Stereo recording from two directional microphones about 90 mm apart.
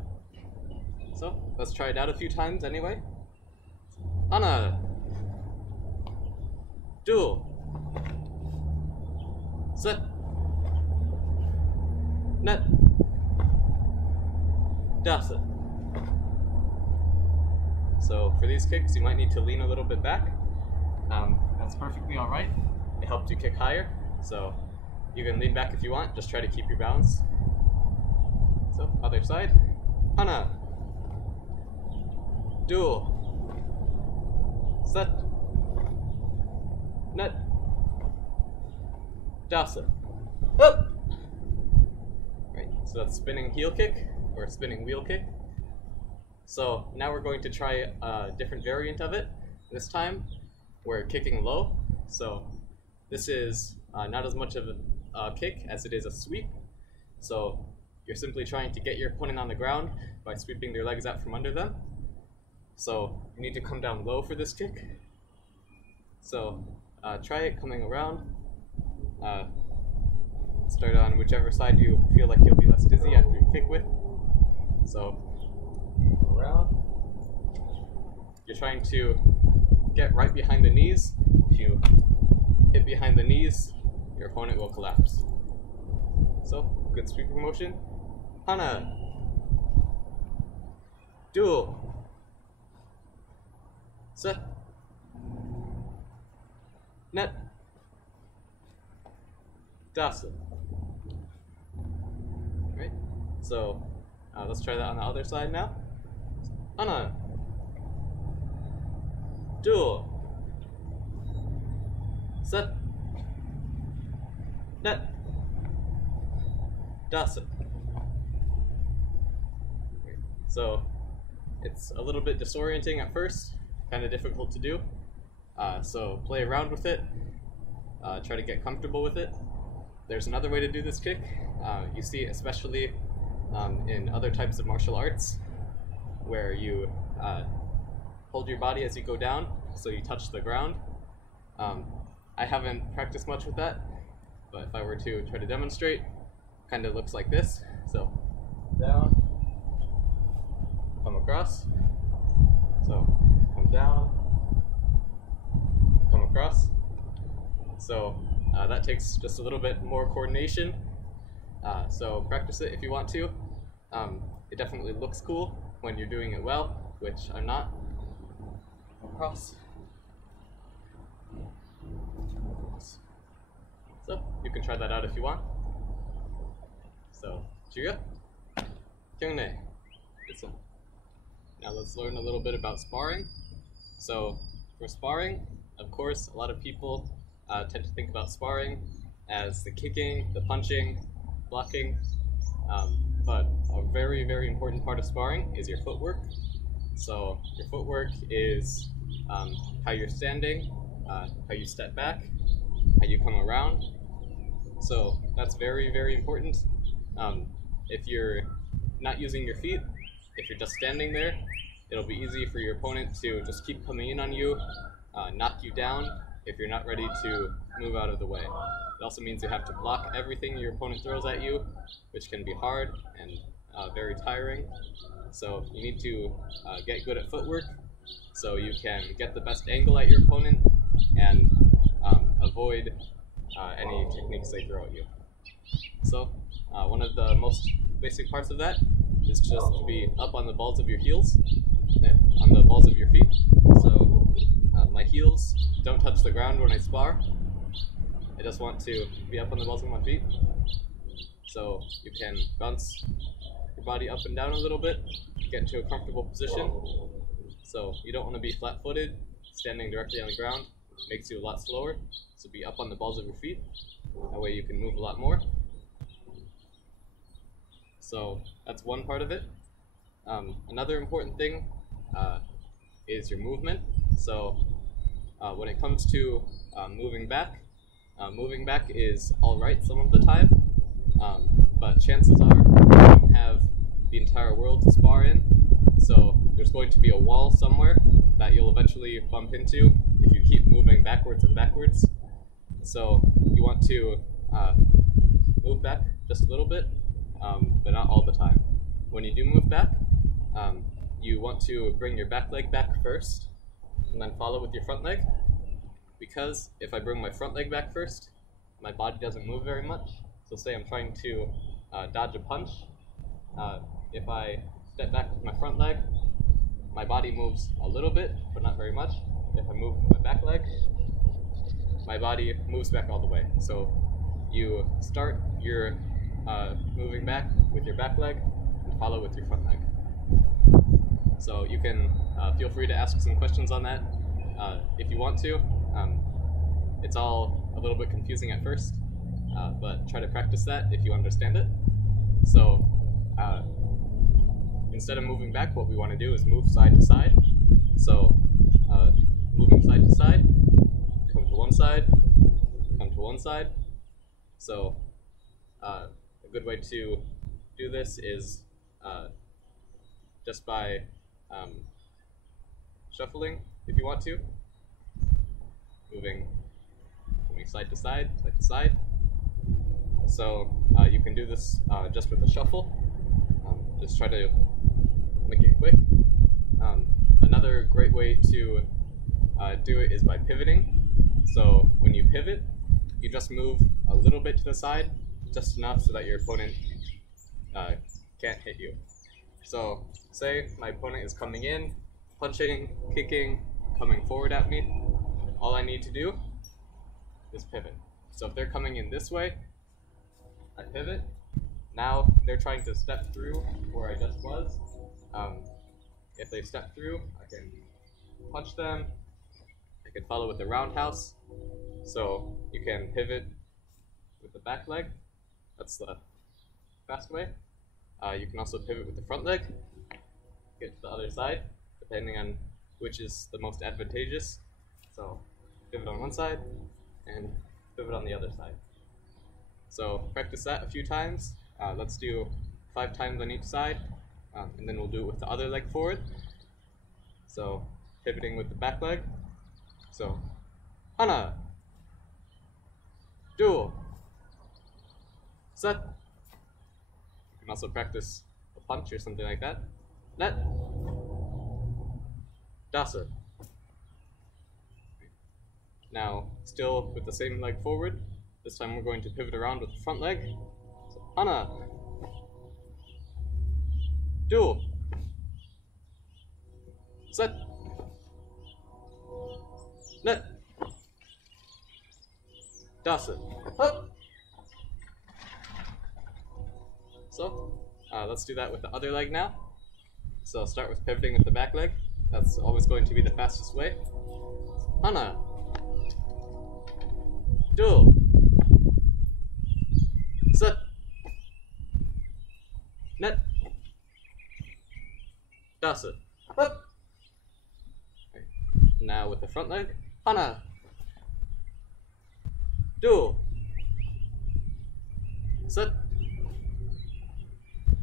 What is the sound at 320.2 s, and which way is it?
Speech, 25° left (ahead or behind).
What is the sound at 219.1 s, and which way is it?
Speech, 15° left (ahead or behind).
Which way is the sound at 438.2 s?
20° left (ahead or behind).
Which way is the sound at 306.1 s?
20° left (ahead or behind).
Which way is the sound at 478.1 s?
20° left (ahead or behind).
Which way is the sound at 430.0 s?
20° left (ahead or behind).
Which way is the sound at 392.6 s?
20° left (ahead or behind).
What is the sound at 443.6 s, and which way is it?
Speech, 20° left (ahead or behind).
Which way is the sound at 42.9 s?
20° left (ahead or behind).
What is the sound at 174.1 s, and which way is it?
Speech, 20° left (ahead or behind).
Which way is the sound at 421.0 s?
20° left (ahead or behind).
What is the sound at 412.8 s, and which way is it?
Speech, 20° left (ahead or behind).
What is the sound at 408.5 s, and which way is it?
Speech, 20° left (ahead or behind).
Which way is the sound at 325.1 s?
20° left (ahead or behind).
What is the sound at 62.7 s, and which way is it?
Speech, 20° left (ahead or behind).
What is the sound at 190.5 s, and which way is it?
Speech, 20° left (ahead or behind).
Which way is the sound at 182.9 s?
20° left (ahead or behind).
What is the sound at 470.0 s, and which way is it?
Music, 20° left (ahead or behind).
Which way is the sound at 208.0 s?
25° left (ahead or behind).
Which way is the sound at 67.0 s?
20° left (ahead or behind).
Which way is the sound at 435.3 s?
20° left (ahead or behind).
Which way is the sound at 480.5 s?
20° left (ahead or behind).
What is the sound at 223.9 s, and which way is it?
Speech, 25° left (ahead or behind).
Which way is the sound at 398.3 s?
20° left (ahead or behind).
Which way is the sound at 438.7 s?
20° left (ahead or behind).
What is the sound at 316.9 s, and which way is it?
Speech, 20° left (ahead or behind).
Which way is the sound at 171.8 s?
25° right (ahead or behind).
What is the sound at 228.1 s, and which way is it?
Speech, 15° left (ahead or behind).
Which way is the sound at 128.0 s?
20° left (ahead or behind).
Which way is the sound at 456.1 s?
20° left (ahead or behind).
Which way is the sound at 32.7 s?
25° left (ahead or behind).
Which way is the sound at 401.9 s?
20° left (ahead or behind).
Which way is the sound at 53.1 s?
20° left (ahead or behind).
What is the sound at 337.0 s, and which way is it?
Speech, 20° left (ahead or behind).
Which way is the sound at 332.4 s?
25° left (ahead or behind).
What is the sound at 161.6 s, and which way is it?
Speech, 20° left (ahead or behind).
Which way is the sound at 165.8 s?
20° left (ahead or behind).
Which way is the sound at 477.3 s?
20° left (ahead or behind).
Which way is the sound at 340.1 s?
20° left (ahead or behind).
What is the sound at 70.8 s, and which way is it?
Speech, 20° left (ahead or behind).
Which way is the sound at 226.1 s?
25° left (ahead or behind).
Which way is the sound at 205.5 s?
25° left (ahead or behind).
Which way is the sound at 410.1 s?
25° left (ahead or behind).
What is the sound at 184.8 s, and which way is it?
Speech, 25° left (ahead or behind).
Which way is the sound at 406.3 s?
20° left (ahead or behind).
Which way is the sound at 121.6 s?
20° left (ahead or behind).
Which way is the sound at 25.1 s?
20° left (ahead or behind).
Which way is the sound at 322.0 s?
20° left (ahead or behind).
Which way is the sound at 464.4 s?
20° left (ahead or behind).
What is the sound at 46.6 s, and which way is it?
Speech, 20° left (ahead or behind).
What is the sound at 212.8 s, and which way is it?
Speech, 20° left (ahead or behind).